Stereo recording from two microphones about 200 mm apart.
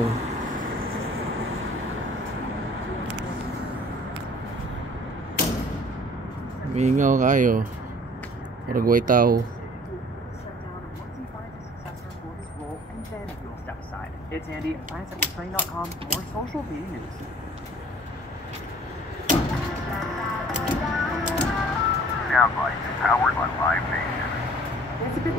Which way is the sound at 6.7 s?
35° right (ahead or behind).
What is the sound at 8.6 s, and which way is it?
Speech, 45° right (ahead or behind).